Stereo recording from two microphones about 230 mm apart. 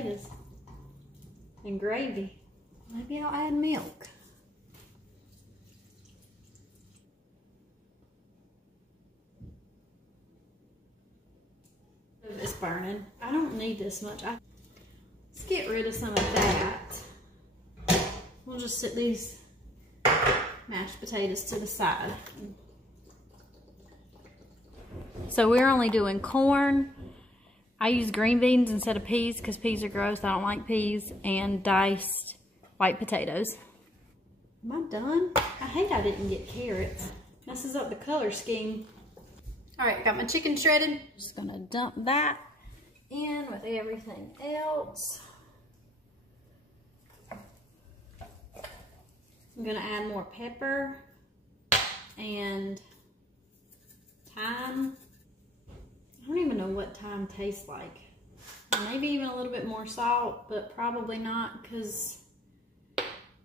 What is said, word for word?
potatoes and gravy. Maybe I'll add milk. It's burning. I don't need this much. I, let's get rid of some of that. We'll just set these mashed potatoes to the side. So we're only doing corn. I use green beans instead of peas because peas are gross. I don't like peas. And diced white potatoes. Am I done? I hate I didn't get carrots. Messes up the color scheme. Alright, got my chicken shredded. Just gonna dump that in with everything else. I'm gonna add more pepper and thyme. I don't even know what thyme tastes like. Maybe even a little bit more salt, but probably not because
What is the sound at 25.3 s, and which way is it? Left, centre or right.
A woman's voice, centre.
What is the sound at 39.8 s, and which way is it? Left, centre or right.
A woman's voice, centre.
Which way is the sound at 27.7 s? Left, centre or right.
Centre.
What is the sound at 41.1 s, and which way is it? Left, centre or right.
A woman's voice, centre.